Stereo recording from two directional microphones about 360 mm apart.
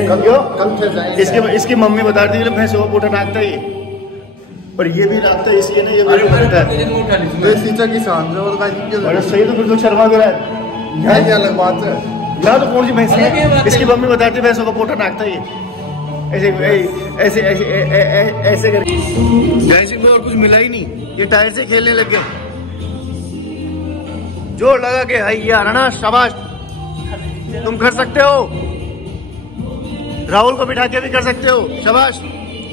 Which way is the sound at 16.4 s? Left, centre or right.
Centre.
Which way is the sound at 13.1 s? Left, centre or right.
Right.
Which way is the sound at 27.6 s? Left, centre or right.
Centre.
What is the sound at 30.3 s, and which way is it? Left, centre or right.
Speech, centre.